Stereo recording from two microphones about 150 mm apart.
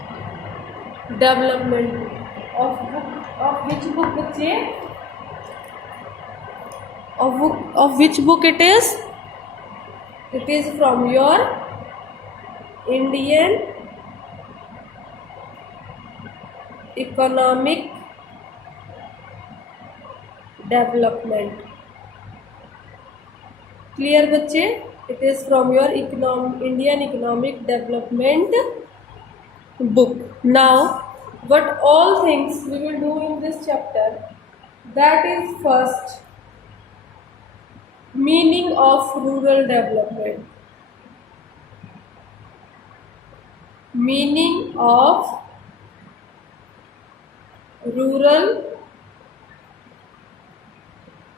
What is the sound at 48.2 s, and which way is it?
A woman's voice, 55° right (ahead or behind).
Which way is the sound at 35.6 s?
55° right (ahead or behind).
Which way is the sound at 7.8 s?
50° right (ahead or behind).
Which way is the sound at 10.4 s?
60° right (ahead or behind).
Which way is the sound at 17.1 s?
55° right (ahead or behind).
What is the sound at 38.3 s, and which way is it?
A woman's voice, 55° right (ahead or behind).